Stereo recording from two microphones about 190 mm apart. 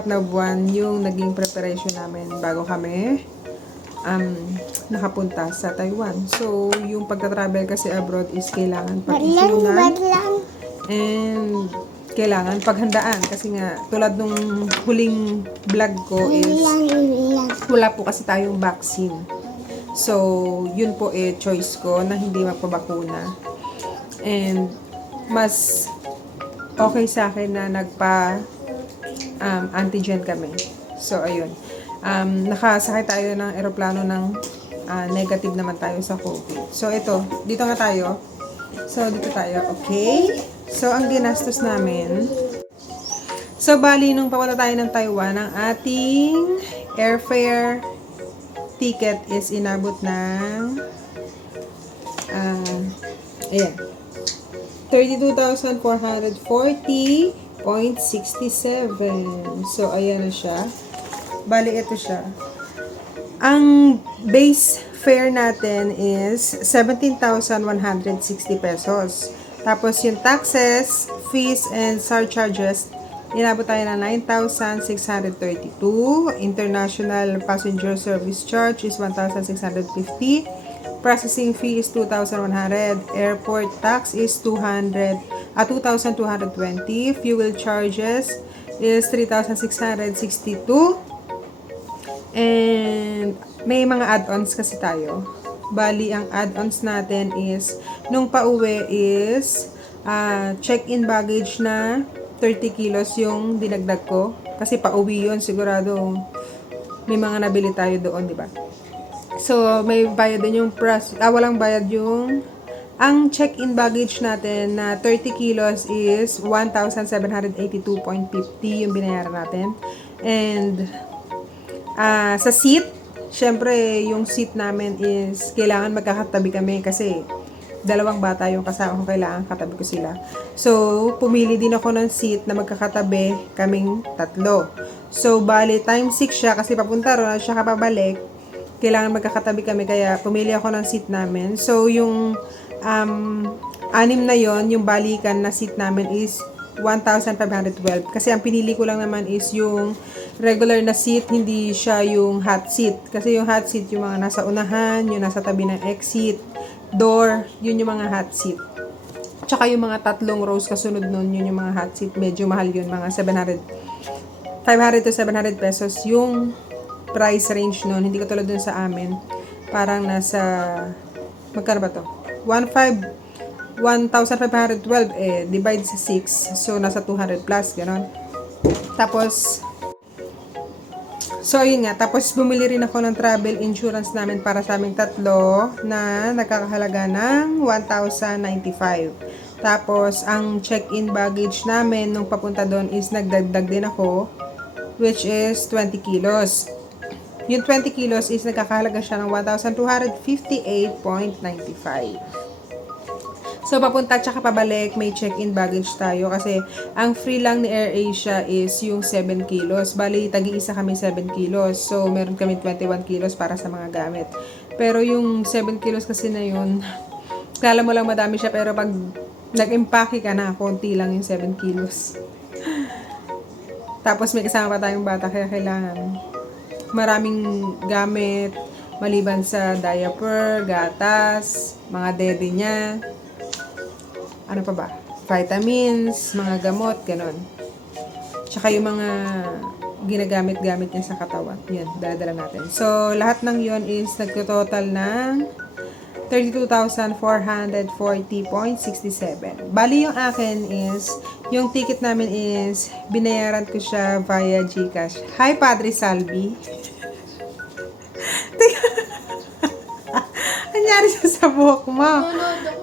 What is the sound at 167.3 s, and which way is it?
Speech, 5° left (ahead or behind).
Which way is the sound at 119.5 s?
5° left (ahead or behind).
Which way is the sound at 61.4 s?
10° left (ahead or behind).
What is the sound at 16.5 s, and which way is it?
Music, 45° right (ahead or behind).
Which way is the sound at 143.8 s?
5° left (ahead or behind).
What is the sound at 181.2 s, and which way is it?
Speech, 5° left (ahead or behind).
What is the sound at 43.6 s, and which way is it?
A woman's voice, 5° left (ahead or behind).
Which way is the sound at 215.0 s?
5° left (ahead or behind).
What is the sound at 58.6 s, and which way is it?
A woman's voice, 30° left (ahead or behind).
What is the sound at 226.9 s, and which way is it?
A woman's voice, 5° left (ahead or behind).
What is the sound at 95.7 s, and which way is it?
Speech, 5° left (ahead or behind).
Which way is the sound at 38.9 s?
10° left (ahead or behind).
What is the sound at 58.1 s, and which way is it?
Music, 35° left (ahead or behind).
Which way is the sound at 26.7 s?
5° left (ahead or behind).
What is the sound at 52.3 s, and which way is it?
Speech, 15° left (ahead or behind).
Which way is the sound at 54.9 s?
30° left (ahead or behind).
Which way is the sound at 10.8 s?
5° left (ahead or behind).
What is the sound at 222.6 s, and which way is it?
Music, 5° left (ahead or behind).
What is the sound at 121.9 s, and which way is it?
Speech, 5° left (ahead or behind).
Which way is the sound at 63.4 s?
5° left (ahead or behind).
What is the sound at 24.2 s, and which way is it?
A woman's voice, 5° left (ahead or behind).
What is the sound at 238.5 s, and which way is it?
A woman's voice, 5° left (ahead or behind).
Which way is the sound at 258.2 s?
10° left (ahead or behind).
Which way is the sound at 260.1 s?
10° left (ahead or behind).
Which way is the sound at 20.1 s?
5° left (ahead or behind).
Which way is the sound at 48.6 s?
5° left (ahead or behind).